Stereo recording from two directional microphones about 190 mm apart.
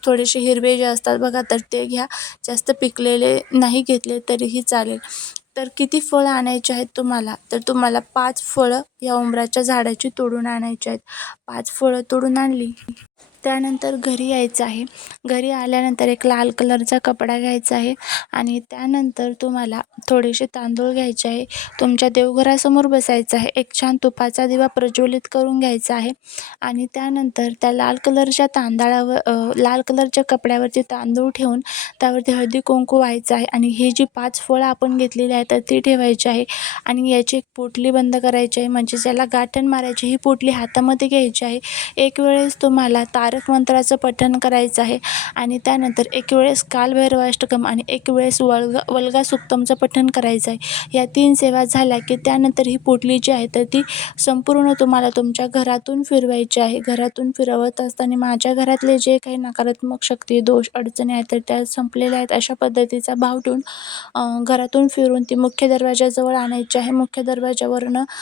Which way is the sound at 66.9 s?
15° left (ahead or behind).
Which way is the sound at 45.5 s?
40° left (ahead or behind).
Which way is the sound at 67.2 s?
25° left (ahead or behind).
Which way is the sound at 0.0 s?
20° left (ahead or behind).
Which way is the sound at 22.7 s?
50° left (ahead or behind).